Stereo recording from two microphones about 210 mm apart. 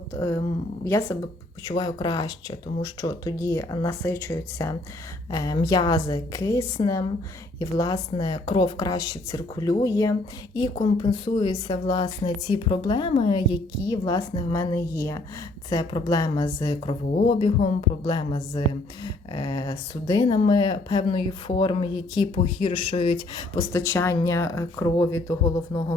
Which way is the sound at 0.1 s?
15° left (ahead or behind).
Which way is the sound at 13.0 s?
25° left (ahead or behind).